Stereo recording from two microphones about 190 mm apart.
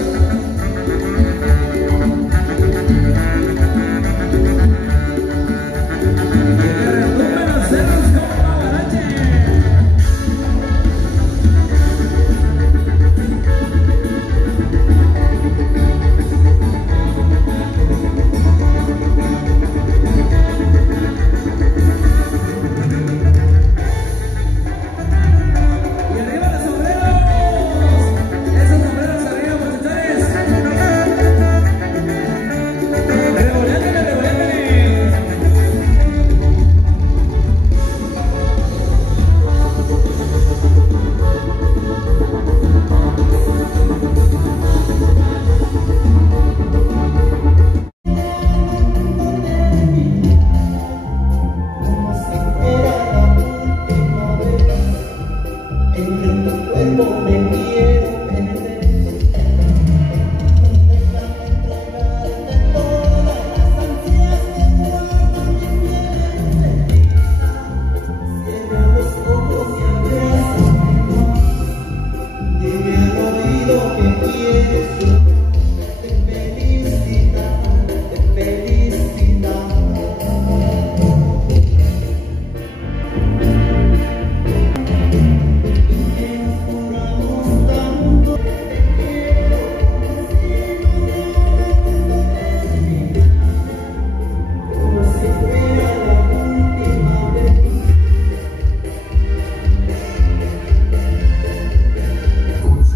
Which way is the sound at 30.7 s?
80° right.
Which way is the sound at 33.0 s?
60° right (ahead or behind).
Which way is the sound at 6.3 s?
90° right.